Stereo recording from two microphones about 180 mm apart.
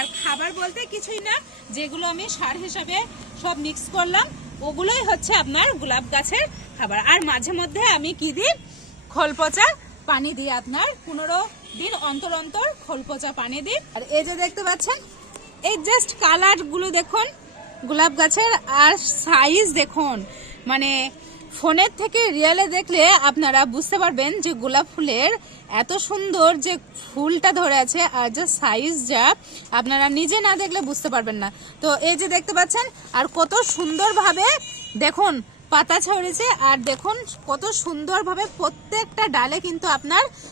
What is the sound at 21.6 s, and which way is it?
A woman's voice, 25° right (ahead or behind).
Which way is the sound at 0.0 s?
60° left (ahead or behind).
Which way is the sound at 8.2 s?
15° left (ahead or behind).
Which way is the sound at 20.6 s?
35° right (ahead or behind).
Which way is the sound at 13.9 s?
20° right (ahead or behind).